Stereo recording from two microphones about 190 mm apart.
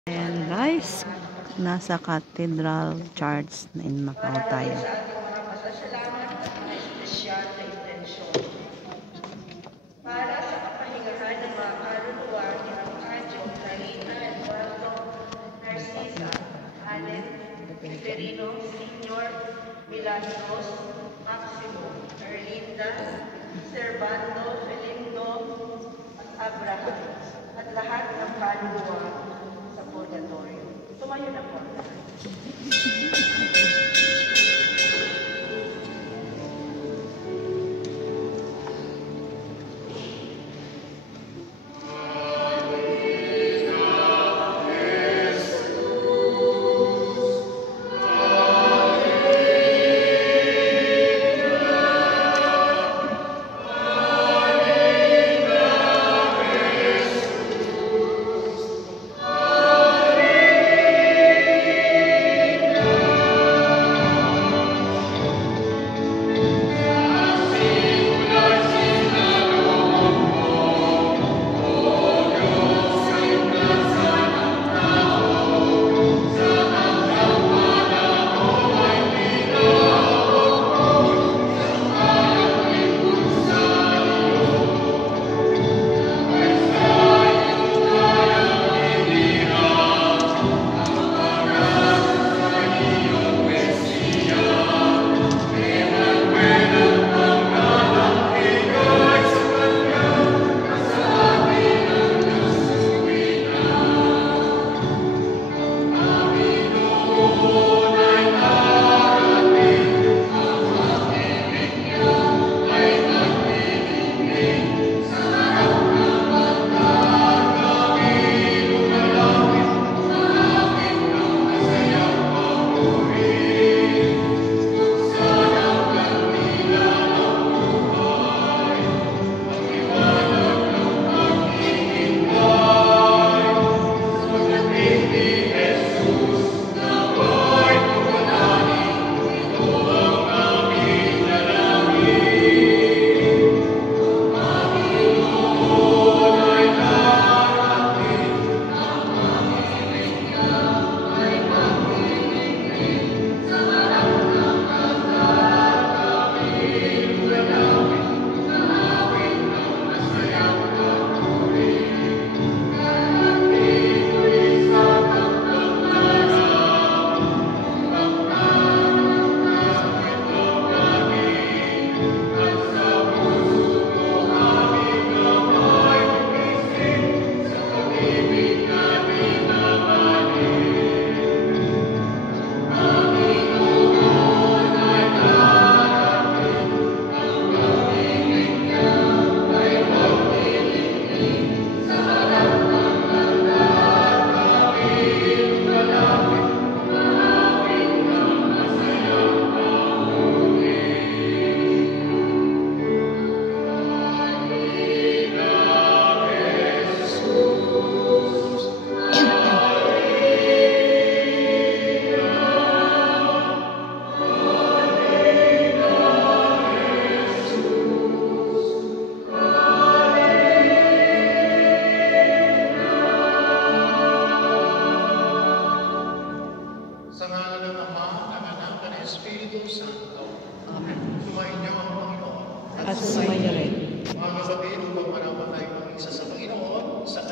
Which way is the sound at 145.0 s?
Centre (ahead or behind).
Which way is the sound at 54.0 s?
Centre (ahead or behind).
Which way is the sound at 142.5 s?
Centre (ahead or behind).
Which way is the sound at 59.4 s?
Centre (ahead or behind).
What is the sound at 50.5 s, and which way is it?
Choir, centre (ahead or behind).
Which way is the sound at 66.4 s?
Centre (ahead or behind).